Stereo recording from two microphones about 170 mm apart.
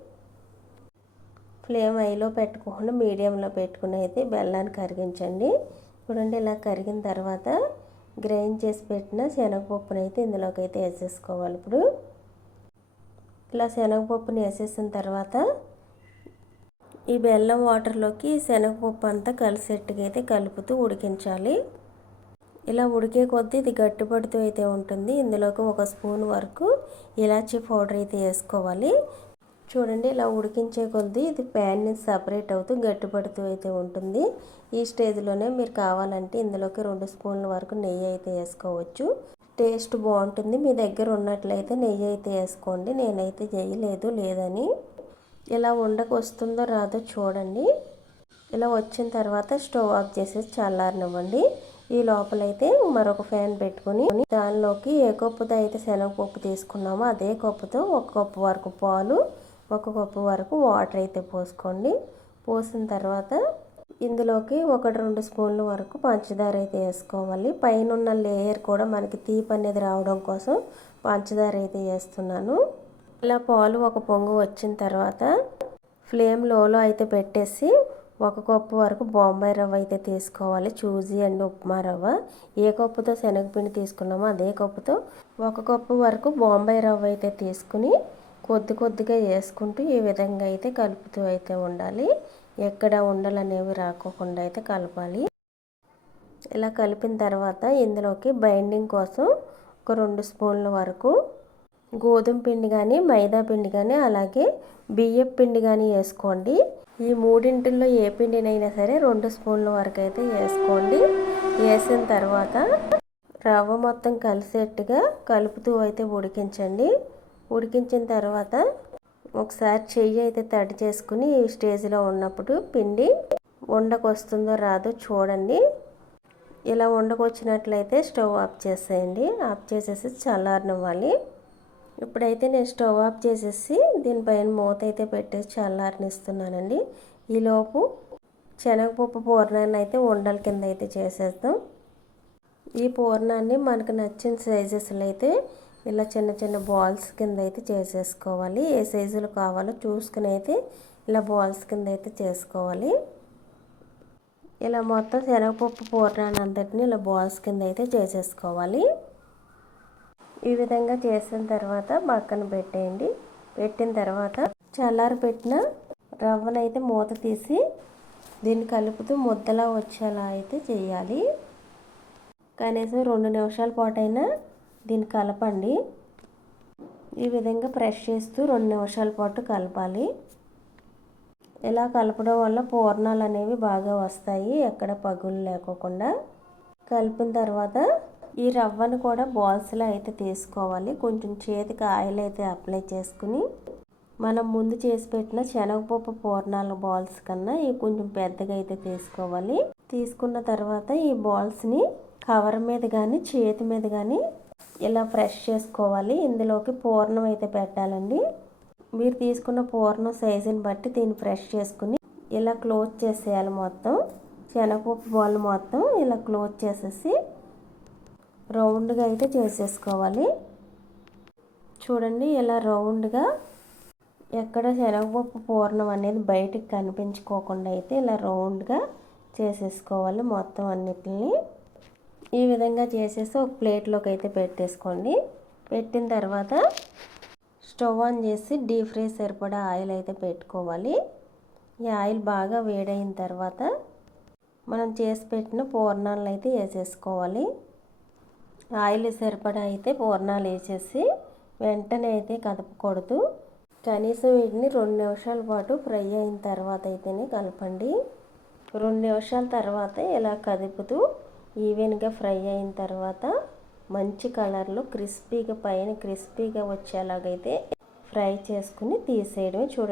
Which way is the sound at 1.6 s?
15° left (ahead or behind).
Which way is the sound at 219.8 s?
25° left (ahead or behind).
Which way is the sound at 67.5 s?
20° left (ahead or behind).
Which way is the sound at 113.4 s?
25° left (ahead or behind).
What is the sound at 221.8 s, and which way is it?
Speech, 10° left (ahead or behind).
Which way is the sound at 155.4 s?
40° left (ahead or behind).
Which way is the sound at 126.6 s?
25° left (ahead or behind).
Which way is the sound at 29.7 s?
20° left (ahead or behind).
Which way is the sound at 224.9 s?
10° left (ahead or behind).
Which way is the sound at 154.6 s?
20° left (ahead or behind).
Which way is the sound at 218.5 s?
10° left (ahead or behind).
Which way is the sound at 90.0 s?
25° left (ahead or behind).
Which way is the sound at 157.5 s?
35° left (ahead or behind).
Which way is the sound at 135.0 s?
35° left (ahead or behind).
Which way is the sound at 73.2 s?
30° left (ahead or behind).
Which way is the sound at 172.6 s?
10° left (ahead or behind).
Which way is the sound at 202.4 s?
10° left (ahead or behind).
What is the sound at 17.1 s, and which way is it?
A woman's voice, 35° left (ahead or behind).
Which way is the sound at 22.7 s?
35° left (ahead or behind).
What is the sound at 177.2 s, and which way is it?
A woman's voice, 10° left (ahead or behind).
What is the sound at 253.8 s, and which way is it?
A woman's voice, 25° left (ahead or behind).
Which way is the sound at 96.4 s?
30° left (ahead or behind).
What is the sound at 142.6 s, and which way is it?
A woman's voice, 30° left (ahead or behind).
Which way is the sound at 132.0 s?
40° left (ahead or behind).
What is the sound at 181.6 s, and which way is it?
Speech, 15° left (ahead or behind).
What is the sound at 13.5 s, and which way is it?
Speech, 15° left (ahead or behind).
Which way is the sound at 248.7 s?
10° left (ahead or behind).